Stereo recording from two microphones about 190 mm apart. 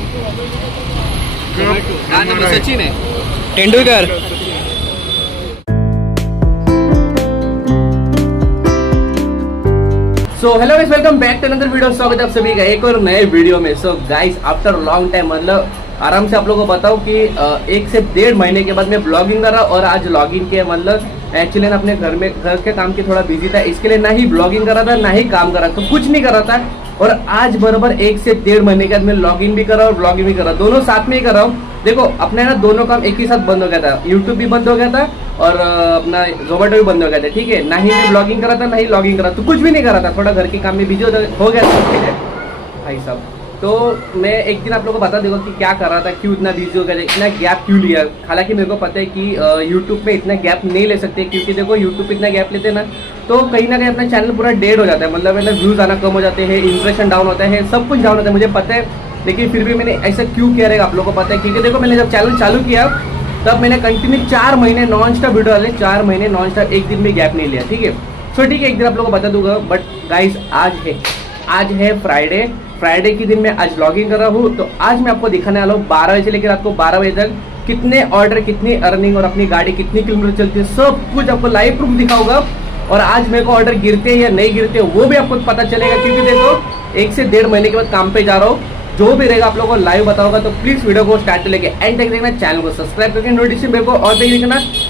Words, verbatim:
सचिन है, Tendulkar. So hello guys, welcome back to another video. स्वागत है आप सभी का एक और नए वीडियो में। So guys, after long time, मतलब आराम से आप लोगों को बताऊं कि एक से डेढ़ महीने के बाद मैं ब्लॉगिंग कर रहा और आज लॉगिंग के मतलब एक्चुअली ना अपने घर में घर के काम के थोड़ा बिजी था, इसके लिए ना ही ब्लॉगिंग कर रहा था ना ही काम कर रहा था, तो कुछ नहीं कर रहा था। और आज बराबर एक से डेढ़ महीने के बाद मैं लॉगिंग भी कर रहा हूँ और ब्लॉगिंग भी कर रहा हूँ, दोनों साथ में ही कर रहा हूँ। देखो अपने ना दोनों काम एक ही साथ बंद हो गया था, यूट्यूब भी बंद हो गया था और अपना जोमेटो भी बंद हो गया था, ठीक है। ना ही मैं ब्लॉगिंग कर रहा था ना ही लॉगिंग कर रहा था, तो कुछ भी नहीं कर रहा था, थोड़ा घर के काम में बिजी हो गया था भाई साहब। तो मैं एक दिन आप लोगों को बता दूंगा कि क्या कर रहा था, क्यों इतना बिजी हो गया, इतना गैप क्यों लिया। हालांकि मेरे को पता है कि यूट्यूब पे इतना गैप नहीं ले सकते, क्योंकि देखो यूट्यूब पे इतना गैप लेते ना तो कहीं ना कहीं अपना चैनल पूरा डेड हो जाता है, मतलब मतलब व्यूज आना कम हो जाते हैं, इंप्रेशन डाउन होता है, सब कुछ डाउन होता है, मुझे पता है। लेकिन फिर भी मैंने ऐसा क्यों किया रहेगा आप लोगों को पता है, क्योंकि देखो मैंने जब चैनल चालू किया तब मैंने कंटिन्यू चार महीने नॉन स्टॉप वीडियो डाले, चार महीने नॉन स्टॉप, एक दिन भी गैप नहीं लिया, ठीक है। सो ठीक है, एक दिन आप लोगों को बता दूंगा। बट गाइज आज है आज है फ्राइडे, फ्राइडे के दिन मैं आज लॉगिंग कर रहा हूँ। तो आज मैं आपको दिखाने वाला हूँ बारह बजे से लेकर रात को बारह बजे तक कितने ऑर्डर, कितनी अर्निंग और अपनी गाड़ी कितनी किलोमीटर चलती है, सब कुछ आपको लाइव प्रूफ दिखाऊंगा। और आज मेरे को ऑर्डर गिरते हैं या नहीं गिरते वो भी आपको पता चलेगा, क्योंकि देखो एक से डेढ़ महीने के बाद काम पे जा रहा हूँ, जो भी रहेगा आप लोगों को लाइव बताऊंगा। तो प्लीज वीडियो को स्टार्ट से लेके एंड तक देखना, चैनल को सब्सक्राइब करके नोटिफिकेशन बेल को और देखना,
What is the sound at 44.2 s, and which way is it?
A man's voice, 15° left (ahead or behind).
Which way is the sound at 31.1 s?
15° left (ahead or behind).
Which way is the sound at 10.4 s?
15° left (ahead or behind).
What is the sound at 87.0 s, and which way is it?
Speech, 15° left (ahead or behind).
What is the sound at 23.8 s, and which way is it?
A man's voice, 15° left (ahead or behind).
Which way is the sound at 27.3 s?
15° left (ahead or behind).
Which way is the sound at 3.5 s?
10° left (ahead or behind).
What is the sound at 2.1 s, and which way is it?
Speech, 50° left (ahead or behind).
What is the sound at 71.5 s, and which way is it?
Speech, 15° left (ahead or behind).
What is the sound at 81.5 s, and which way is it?
Speech, 15° left (ahead or behind).